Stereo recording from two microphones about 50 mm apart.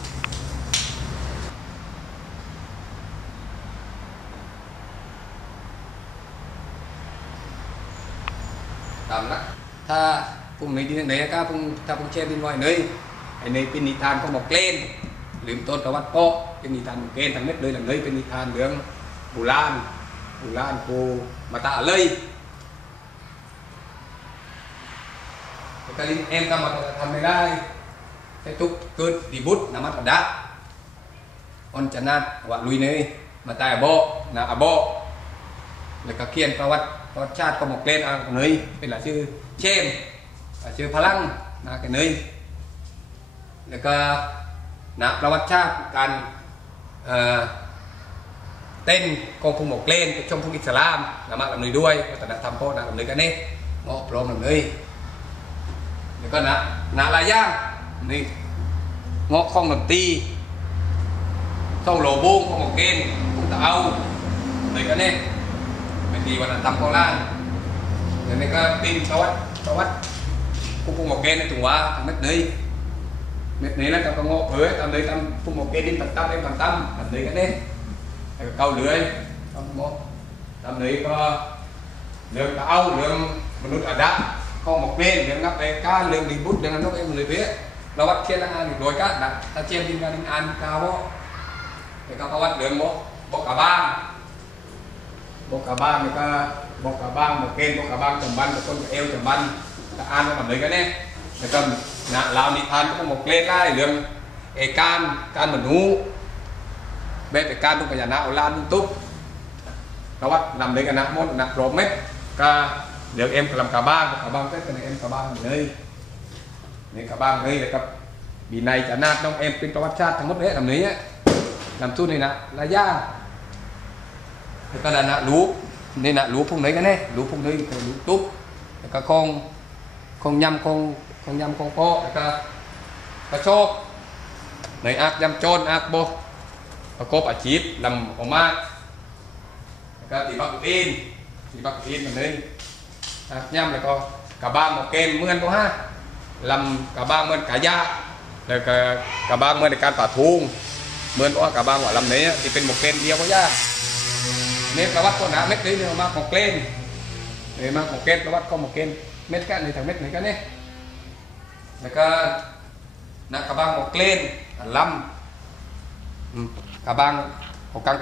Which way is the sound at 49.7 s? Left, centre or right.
Left.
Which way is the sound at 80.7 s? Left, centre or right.
Centre.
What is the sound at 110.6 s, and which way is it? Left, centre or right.
A man's voice, right.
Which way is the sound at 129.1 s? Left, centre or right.
Right.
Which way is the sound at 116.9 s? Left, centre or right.
Centre.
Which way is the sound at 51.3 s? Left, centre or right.
Centre.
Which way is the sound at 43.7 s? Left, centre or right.
Centre.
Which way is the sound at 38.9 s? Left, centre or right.
Left.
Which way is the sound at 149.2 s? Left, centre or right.
Centre.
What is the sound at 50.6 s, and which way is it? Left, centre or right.
Speech, centre.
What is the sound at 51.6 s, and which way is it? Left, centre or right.
A man's voice, left.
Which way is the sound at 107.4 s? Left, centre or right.
Centre.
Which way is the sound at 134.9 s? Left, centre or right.
Centre.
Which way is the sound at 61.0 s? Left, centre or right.
Centre.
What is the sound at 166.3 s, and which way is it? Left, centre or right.
A man's voice, right.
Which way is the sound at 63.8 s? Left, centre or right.
Centre.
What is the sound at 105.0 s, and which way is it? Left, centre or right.
Speech, centre.